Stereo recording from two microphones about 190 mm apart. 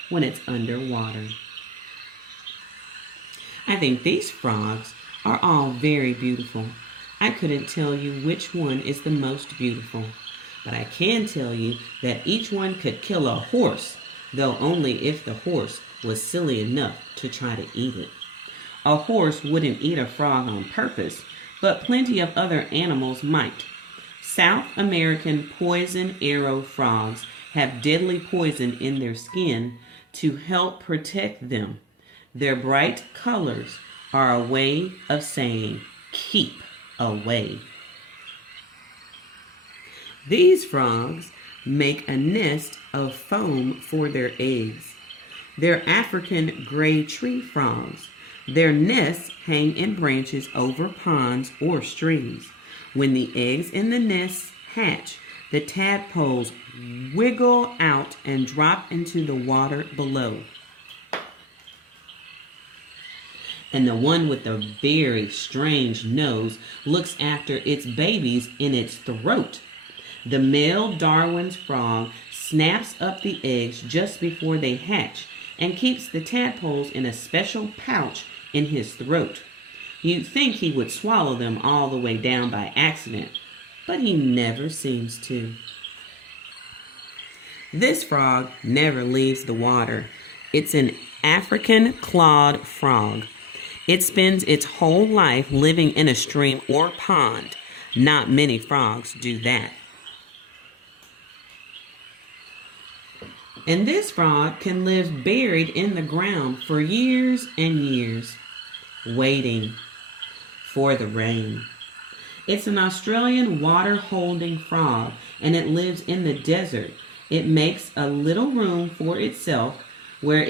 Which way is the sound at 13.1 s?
55° right (ahead or behind).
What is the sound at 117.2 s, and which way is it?
Speech, 65° right (ahead or behind).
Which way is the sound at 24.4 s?
60° right (ahead or behind).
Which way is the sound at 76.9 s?
60° right (ahead or behind).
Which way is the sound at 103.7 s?
60° right (ahead or behind).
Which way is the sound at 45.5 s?
60° left (ahead or behind).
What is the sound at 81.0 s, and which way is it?
Speech, 55° right (ahead or behind).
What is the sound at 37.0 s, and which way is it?
Speech, 60° right (ahead or behind).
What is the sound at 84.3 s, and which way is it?
Speech, 60° right (ahead or behind).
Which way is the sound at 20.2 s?
60° right (ahead or behind).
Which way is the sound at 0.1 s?
40° right (ahead or behind).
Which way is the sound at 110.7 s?
60° right (ahead or behind).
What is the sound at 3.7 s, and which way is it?
Speech, 55° right (ahead or behind).